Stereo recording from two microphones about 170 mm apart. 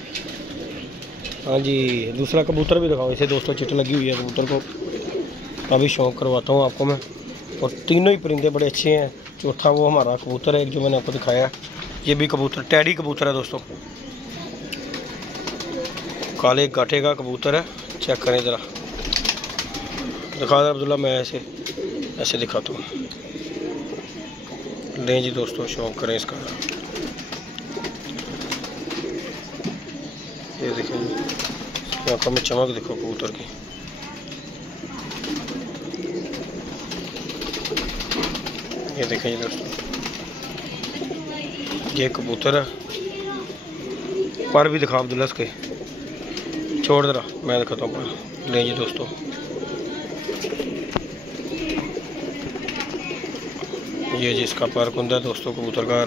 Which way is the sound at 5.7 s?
45° left (ahead or behind).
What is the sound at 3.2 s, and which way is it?
Speech, 20° left (ahead or behind).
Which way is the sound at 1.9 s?
60° right (ahead or behind).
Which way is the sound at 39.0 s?
5° right (ahead or behind).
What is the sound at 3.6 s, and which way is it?
Speech, 45° left (ahead or behind).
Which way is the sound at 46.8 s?
10° right (ahead or behind).